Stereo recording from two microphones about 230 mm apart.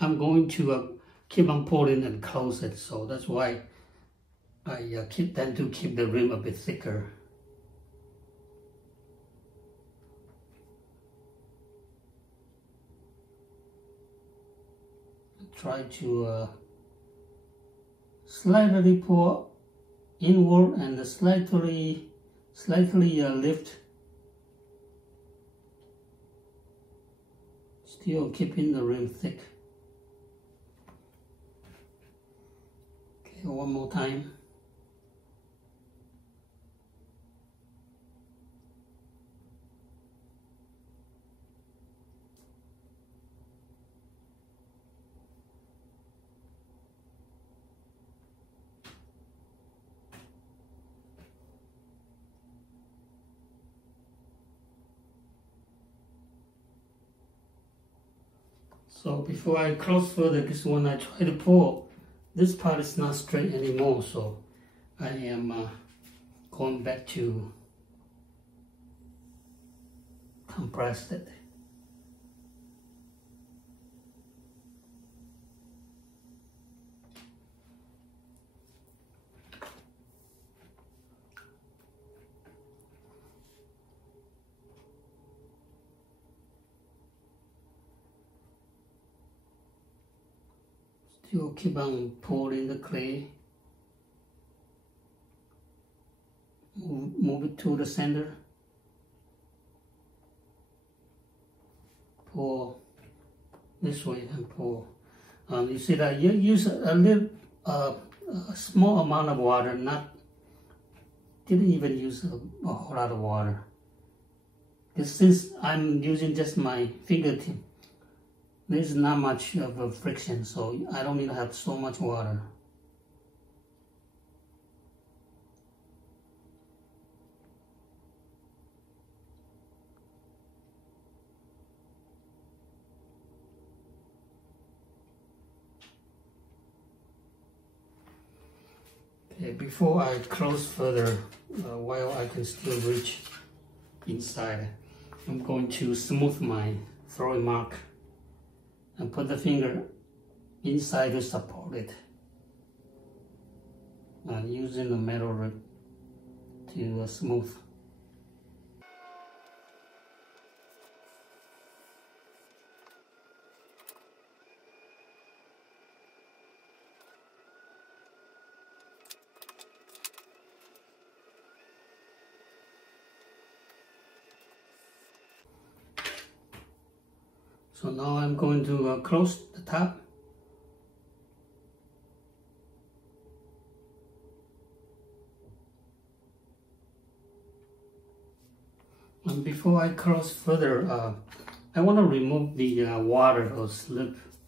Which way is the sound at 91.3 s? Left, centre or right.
Centre.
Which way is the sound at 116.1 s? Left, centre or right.
Centre.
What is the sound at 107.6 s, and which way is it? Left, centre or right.
Speech, centre.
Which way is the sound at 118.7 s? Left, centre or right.
Centre.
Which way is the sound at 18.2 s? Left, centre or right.
Centre.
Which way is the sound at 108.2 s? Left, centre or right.
Centre.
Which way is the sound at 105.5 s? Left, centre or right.
Centre.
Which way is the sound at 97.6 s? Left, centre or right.
Centre.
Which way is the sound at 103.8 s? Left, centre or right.
Centre.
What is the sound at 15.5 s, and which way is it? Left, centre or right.
Speech, centre.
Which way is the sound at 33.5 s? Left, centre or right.
Centre.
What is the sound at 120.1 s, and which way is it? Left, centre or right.
Speech, centre.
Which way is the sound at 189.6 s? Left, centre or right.
Centre.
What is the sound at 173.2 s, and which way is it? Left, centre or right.
Printer, centre.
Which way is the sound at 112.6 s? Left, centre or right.
Centre.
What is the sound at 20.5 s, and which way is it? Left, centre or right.
Speech, centre.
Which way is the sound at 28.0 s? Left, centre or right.
Centre.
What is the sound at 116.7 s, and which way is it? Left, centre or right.
Speech, centre.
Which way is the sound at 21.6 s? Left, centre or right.
Centre.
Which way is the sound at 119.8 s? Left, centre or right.
Centre.